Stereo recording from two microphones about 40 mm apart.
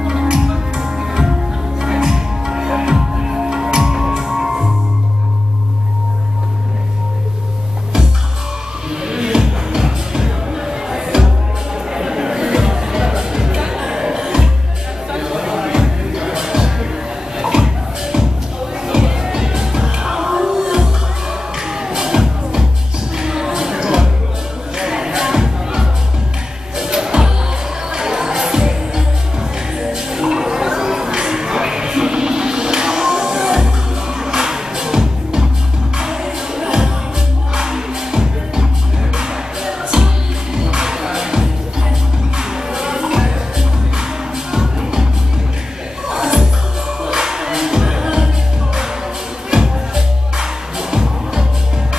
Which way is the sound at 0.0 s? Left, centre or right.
Centre.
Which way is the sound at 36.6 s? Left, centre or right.
Centre.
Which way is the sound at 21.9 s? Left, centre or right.
Centre.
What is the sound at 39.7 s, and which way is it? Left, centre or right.
Music, centre.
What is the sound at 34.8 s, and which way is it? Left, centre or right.
Music, centre.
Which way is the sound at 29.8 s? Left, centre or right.
Centre.